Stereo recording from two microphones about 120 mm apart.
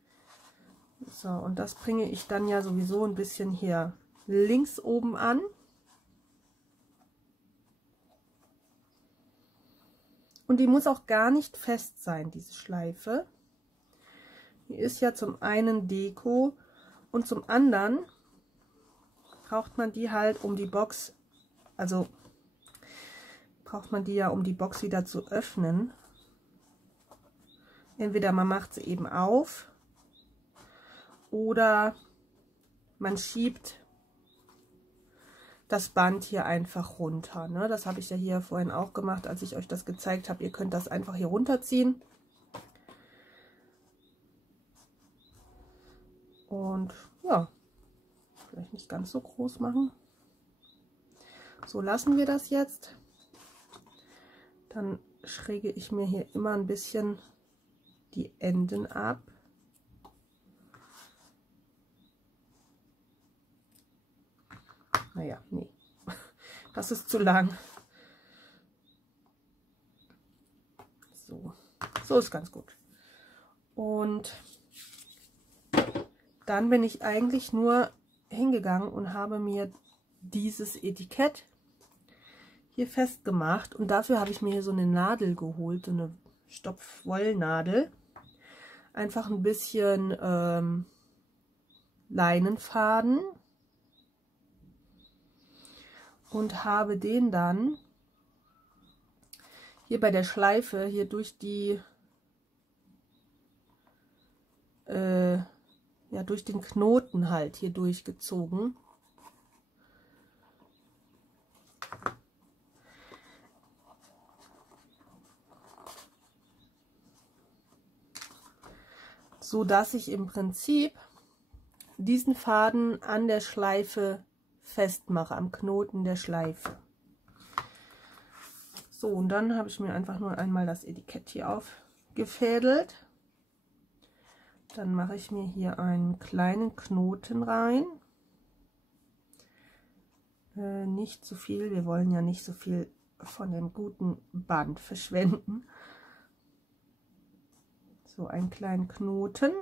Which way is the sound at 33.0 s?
25° right (ahead or behind).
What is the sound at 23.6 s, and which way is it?
Speech, 25° right (ahead or behind).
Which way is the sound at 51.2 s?
20° right (ahead or behind).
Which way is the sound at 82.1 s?
10° right (ahead or behind).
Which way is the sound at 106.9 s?
30° right (ahead or behind).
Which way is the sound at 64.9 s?
25° right (ahead or behind).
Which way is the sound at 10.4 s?
25° right (ahead or behind).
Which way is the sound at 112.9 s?
5° right (ahead or behind).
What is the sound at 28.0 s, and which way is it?
Speech, 20° right (ahead or behind).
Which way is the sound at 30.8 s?
20° right (ahead or behind).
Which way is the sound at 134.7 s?
15° right (ahead or behind).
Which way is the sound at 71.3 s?
10° right (ahead or behind).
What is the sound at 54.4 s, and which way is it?
Speech, 10° right (ahead or behind).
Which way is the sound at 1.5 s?
20° right (ahead or behind).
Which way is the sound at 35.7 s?
25° right (ahead or behind).